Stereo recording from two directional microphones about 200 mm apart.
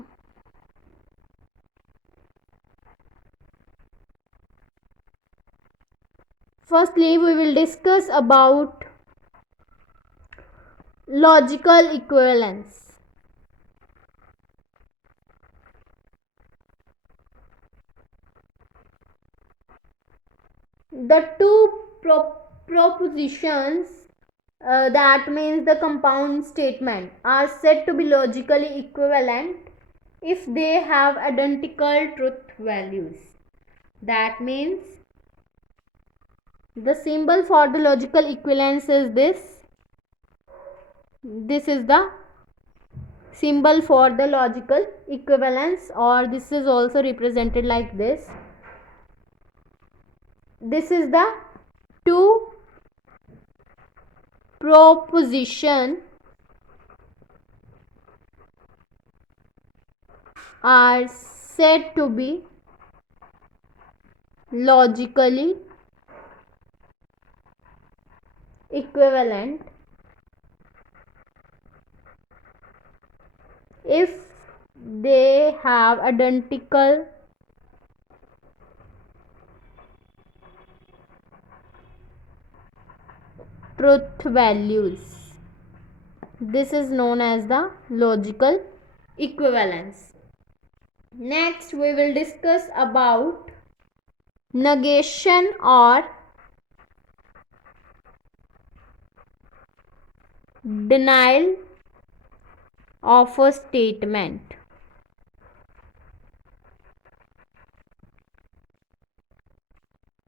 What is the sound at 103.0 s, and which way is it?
A woman's voice, 30° left (ahead or behind).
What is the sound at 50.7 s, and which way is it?
A woman's voice, 10° left (ahead or behind).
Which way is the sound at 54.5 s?
20° left (ahead or behind).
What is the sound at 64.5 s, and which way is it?
A woman's voice, 25° left (ahead or behind).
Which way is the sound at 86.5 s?
25° left (ahead or behind).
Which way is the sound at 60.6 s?
20° left (ahead or behind).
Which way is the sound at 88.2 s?
20° left (ahead or behind).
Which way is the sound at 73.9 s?
15° left (ahead or behind).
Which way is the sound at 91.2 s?
25° left (ahead or behind).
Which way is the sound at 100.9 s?
25° left (ahead or behind).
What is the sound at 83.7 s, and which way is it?
A woman's voice, 20° left (ahead or behind).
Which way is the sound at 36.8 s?
25° left (ahead or behind).